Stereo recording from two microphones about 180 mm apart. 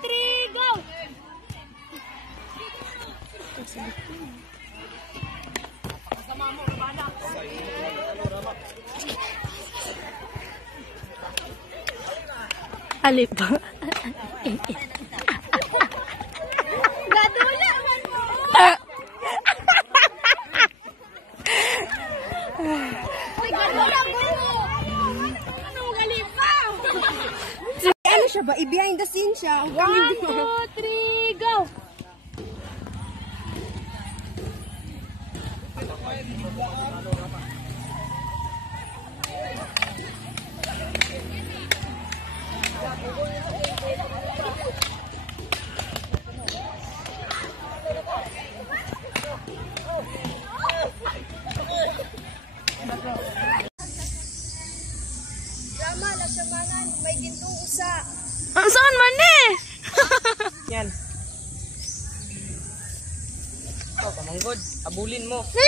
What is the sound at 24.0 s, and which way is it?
Speech, 35° left (ahead or behind).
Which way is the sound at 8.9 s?
25° right (ahead or behind).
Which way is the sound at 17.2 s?
40° left (ahead or behind).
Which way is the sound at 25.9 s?
65° right (ahead or behind).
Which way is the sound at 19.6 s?
10° right (ahead or behind).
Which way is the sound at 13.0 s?
5° left (ahead or behind).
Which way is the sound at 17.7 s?
40° left (ahead or behind).